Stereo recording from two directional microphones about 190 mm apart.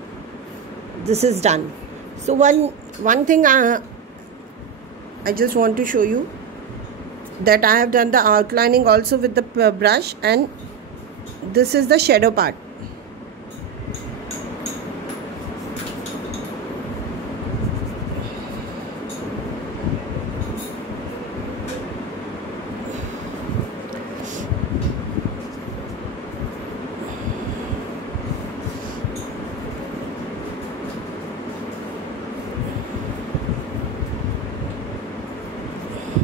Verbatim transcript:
this is done. So one one thing I, I just want to show you that I have done the outlining also with the brush, and this is the shadow part.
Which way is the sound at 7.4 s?
50° right (ahead or behind).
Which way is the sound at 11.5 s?
60° right (ahead or behind).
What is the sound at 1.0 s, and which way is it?
A woman's voice, 35° right (ahead or behind).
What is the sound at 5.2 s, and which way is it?
A woman's voice, 50° right (ahead or behind).